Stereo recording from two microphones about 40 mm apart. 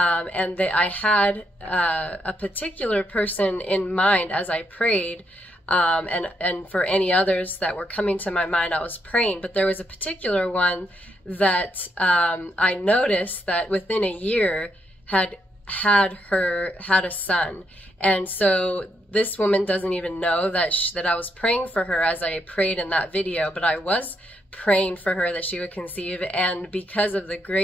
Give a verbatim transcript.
Um, and that I had uh, a particular person in mind as I prayed, um, and, and for any others that were coming to my mind, I was praying. But there was a particular one that um, I noticed that within a year had had her had a son. And so this woman doesn't even know that she, that I was praying for her as I prayed in that video, but I was praying for her that she would conceive. And because of the grace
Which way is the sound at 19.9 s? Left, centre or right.
Left.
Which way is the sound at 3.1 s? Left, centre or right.
Left.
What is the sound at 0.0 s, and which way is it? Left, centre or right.
A woman's voice, left.